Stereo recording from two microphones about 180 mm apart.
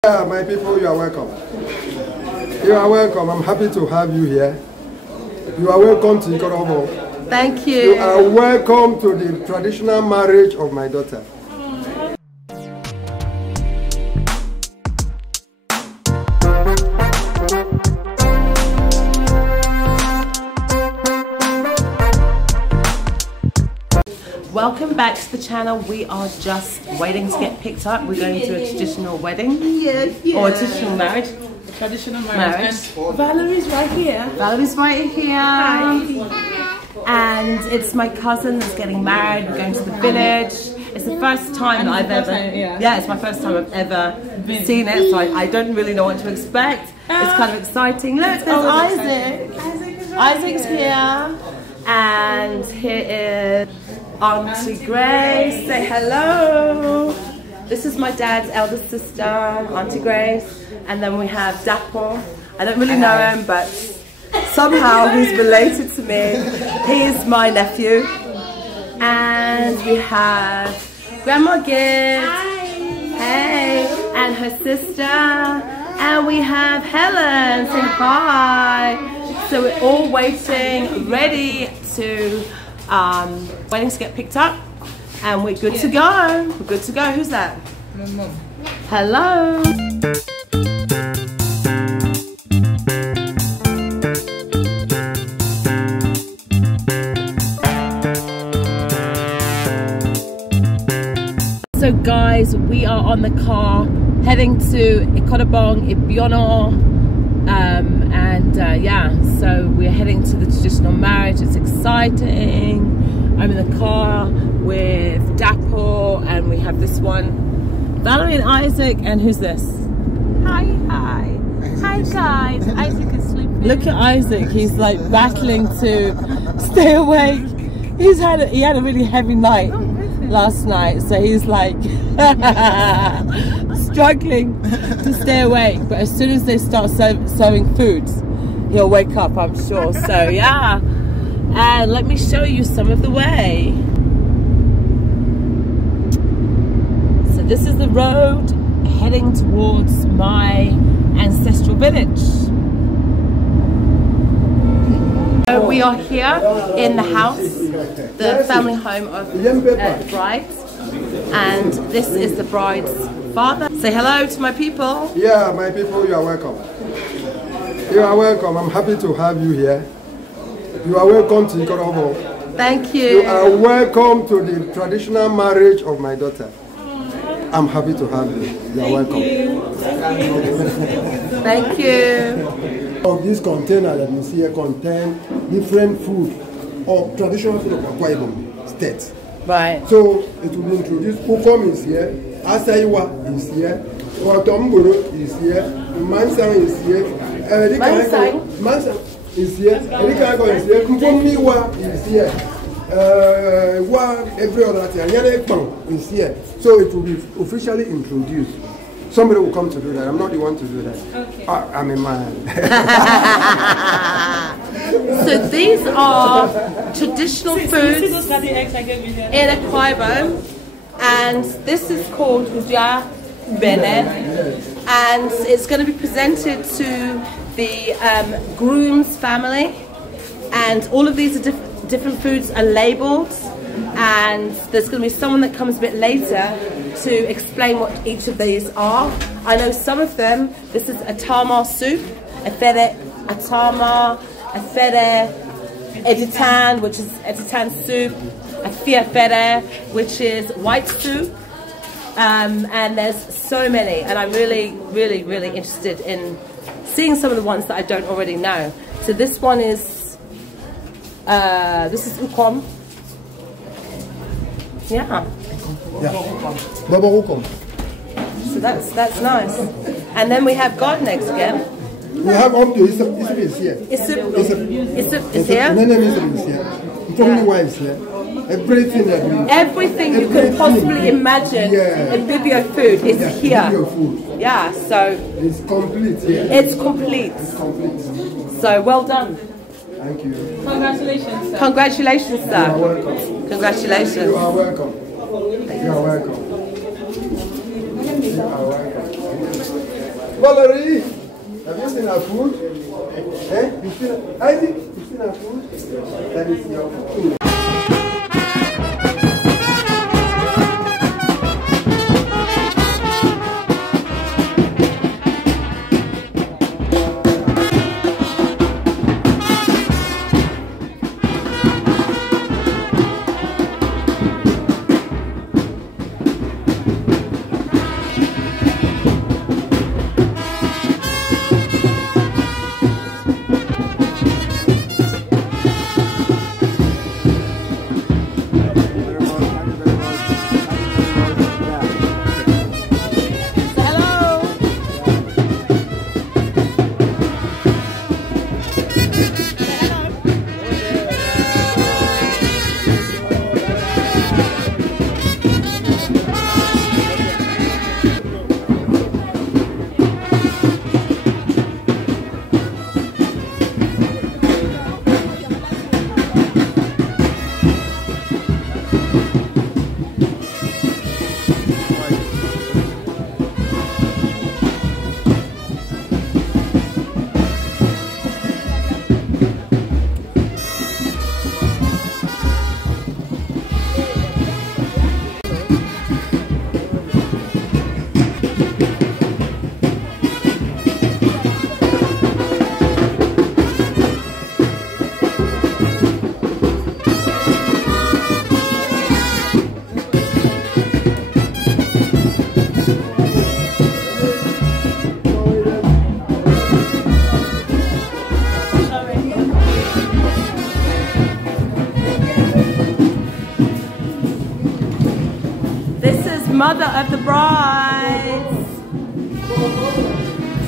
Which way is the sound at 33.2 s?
35° left (ahead or behind).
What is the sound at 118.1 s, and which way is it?
Speech, 20° right (ahead or behind).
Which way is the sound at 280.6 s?
10° left (ahead or behind).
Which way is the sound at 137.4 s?
25° right (ahead or behind).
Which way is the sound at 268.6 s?
15° left (ahead or behind).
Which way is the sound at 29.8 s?
20° left (ahead or behind).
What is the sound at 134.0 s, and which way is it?
Speech, 65° right (ahead or behind).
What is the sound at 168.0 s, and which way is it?
Speech, 5° right (ahead or behind).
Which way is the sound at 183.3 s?
35° right (ahead or behind).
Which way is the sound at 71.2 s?
10° left (ahead or behind).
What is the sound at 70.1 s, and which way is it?
Music, 10° left (ahead or behind).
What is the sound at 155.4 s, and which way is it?
Speech, centre (ahead or behind).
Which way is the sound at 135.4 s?
75° right (ahead or behind).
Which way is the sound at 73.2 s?
10° left (ahead or behind).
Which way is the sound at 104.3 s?
Centre (ahead or behind).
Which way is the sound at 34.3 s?
15° right (ahead or behind).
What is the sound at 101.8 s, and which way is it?
Vehicle, centre (ahead or behind).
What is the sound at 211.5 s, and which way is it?
A woman's voice, 10° right (ahead or behind).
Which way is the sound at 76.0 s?
5° left (ahead or behind).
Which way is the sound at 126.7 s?
25° right (ahead or behind).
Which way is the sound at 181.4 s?
10° right (ahead or behind).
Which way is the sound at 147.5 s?
10° right (ahead or behind).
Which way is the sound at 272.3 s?
40° left (ahead or behind).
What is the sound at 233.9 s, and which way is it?
A woman's voice, 5° left (ahead or behind).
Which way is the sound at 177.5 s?
Centre (ahead or behind).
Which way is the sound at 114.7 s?
10° right (ahead or behind).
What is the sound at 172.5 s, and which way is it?
A man's voice, 5° right (ahead or behind).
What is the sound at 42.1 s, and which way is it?
A woman's voice, 20° left (ahead or behind).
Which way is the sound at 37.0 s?
10° right (ahead or behind).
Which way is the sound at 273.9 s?
15° left (ahead or behind).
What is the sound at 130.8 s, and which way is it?
Speech, 70° right (ahead or behind).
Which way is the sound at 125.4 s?
85° right.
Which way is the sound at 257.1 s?
10° left (ahead or behind).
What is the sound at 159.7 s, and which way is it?
Speech, 5° left (ahead or behind).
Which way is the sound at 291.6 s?
5° left (ahead or behind).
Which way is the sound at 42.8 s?
5° right (ahead or behind).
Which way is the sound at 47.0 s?
25° left (ahead or behind).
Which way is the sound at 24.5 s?
Centre (ahead or behind).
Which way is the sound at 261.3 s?
20° left (ahead or behind).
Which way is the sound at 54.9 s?
10° left (ahead or behind).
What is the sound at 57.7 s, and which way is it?
A woman's voice, 5° left (ahead or behind).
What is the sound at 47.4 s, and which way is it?
A woman's voice, 10° right (ahead or behind).